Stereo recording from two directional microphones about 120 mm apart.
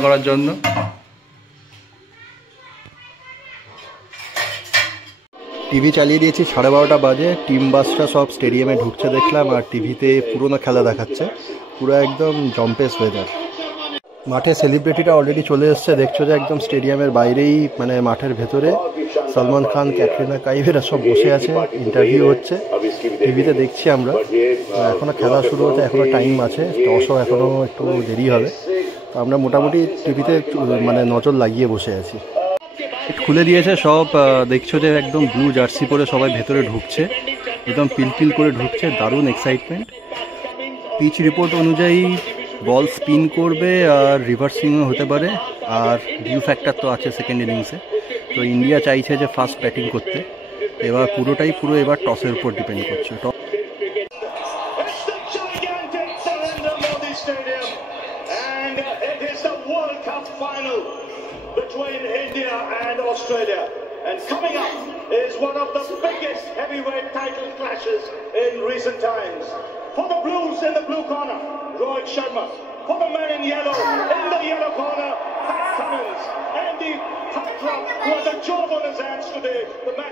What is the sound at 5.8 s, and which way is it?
A man's voice, 40° right (ahead or behind).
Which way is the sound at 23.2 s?
15° right (ahead or behind).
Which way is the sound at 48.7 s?
15° right (ahead or behind).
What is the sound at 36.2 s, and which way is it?
A man's voice, 5° right (ahead or behind).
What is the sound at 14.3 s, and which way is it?
Speech, 35° right (ahead or behind).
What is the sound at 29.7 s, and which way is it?
A man's voice, 15° right (ahead or behind).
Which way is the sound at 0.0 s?
15° left (ahead or behind).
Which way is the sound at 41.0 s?
40° right (ahead or behind).